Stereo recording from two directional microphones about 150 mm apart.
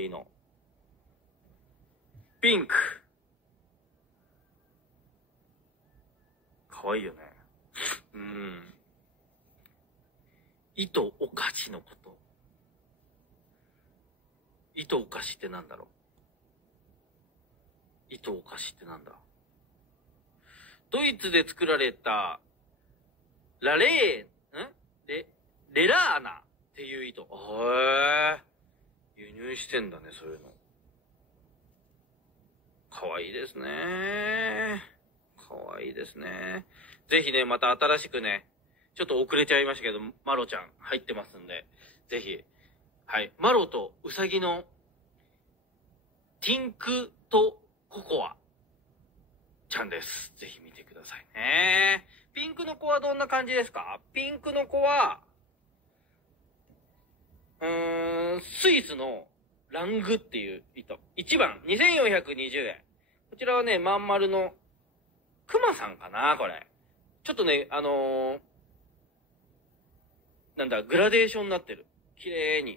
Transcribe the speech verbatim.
のピンク。かわいいよね。うん。糸おかしのこと。糸おかしってなんだろう。糸おかしってなんだ。ドイツで作られたラレー、んレ、レラーナっていう糸。へえ。輸入してんだね、そういうの。かわいいですね。かわいいですね。ぜひね、また新しくね、ちょっと遅れちゃいましたけど、マロちゃん入ってますんで、ぜひ、はい、マロとウサギのティンクとココアちゃんです。ぜひ見てくださいね。ピンクの子はどんな感じですか？ピンクの子は、うーん、スイスのラングっていう糸。いちばん、にせんよんひゃくにじゅうえん。こちらはね、まん丸の、クマさんかなこれ。ちょっとね、あのー、なんだ、グラデーションになってる。綺麗に。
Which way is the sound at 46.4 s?
10° left (ahead or behind).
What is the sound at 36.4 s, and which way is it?
A man's voice, 10° left (ahead or behind).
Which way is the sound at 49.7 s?
10° left (ahead or behind).